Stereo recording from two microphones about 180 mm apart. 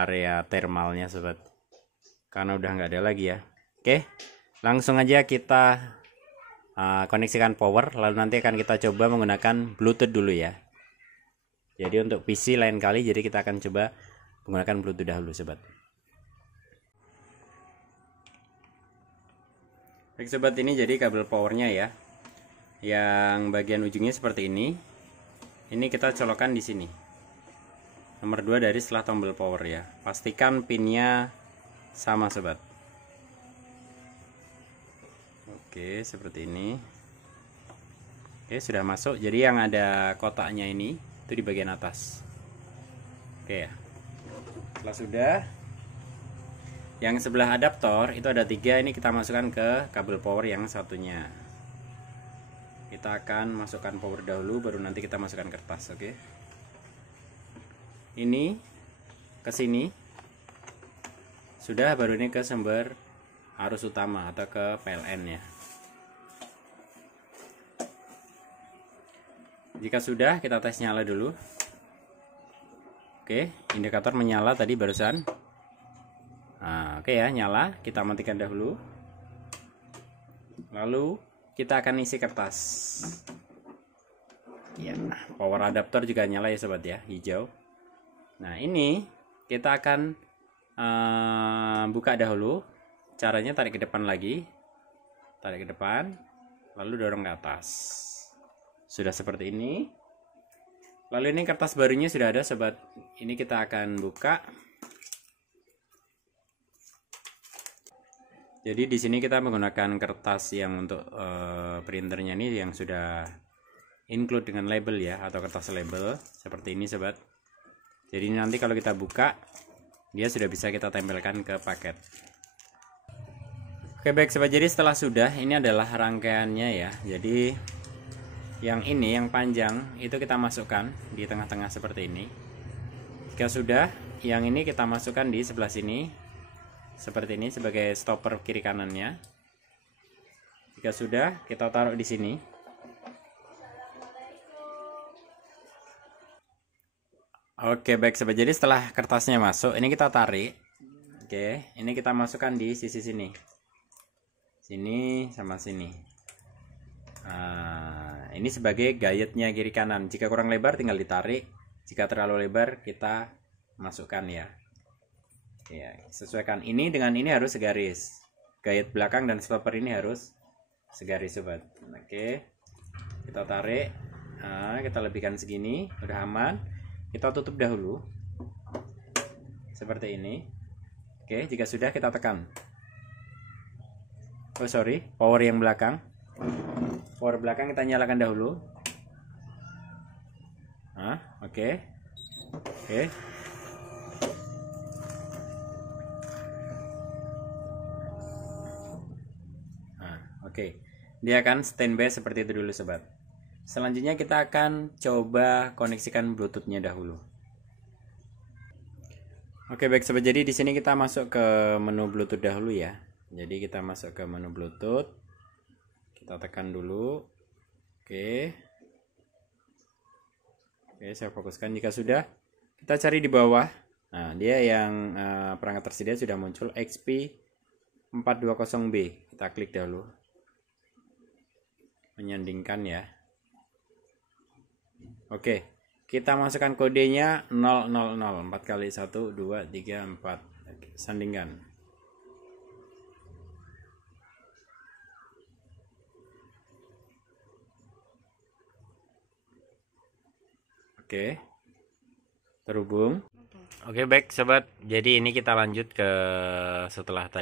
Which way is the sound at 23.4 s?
70° right (ahead or behind).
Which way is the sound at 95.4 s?
65° right (ahead or behind).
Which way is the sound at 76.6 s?
65° right (ahead or behind).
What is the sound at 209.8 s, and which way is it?
Speech, 55° right (ahead or behind).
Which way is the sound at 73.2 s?
70° right (ahead or behind).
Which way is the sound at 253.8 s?
15° right (ahead or behind).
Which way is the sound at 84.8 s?
60° right (ahead or behind).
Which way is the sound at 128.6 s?
70° right (ahead or behind).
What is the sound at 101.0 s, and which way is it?
Speech, 65° right (ahead or behind).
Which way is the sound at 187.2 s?
50° right (ahead or behind).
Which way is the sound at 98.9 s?
65° right (ahead or behind).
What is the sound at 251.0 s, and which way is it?
Speech, 60° right (ahead or behind).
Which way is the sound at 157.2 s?
65° right (ahead or behind).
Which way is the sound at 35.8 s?
70° right (ahead or behind).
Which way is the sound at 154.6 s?
65° right (ahead or behind).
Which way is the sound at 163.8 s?
70° right (ahead or behind).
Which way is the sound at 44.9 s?
65° right (ahead or behind).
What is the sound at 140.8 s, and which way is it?
Speech, 70° right (ahead or behind).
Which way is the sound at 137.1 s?
65° right (ahead or behind).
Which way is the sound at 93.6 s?
65° right (ahead or behind).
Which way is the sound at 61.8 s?
60° right (ahead or behind).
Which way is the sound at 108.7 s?
65° right (ahead or behind).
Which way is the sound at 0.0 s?
65° right (ahead or behind).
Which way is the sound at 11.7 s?
40° right (ahead or behind).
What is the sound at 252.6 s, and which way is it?
Speech, 60° right (ahead or behind).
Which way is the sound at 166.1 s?
60° right (ahead or behind).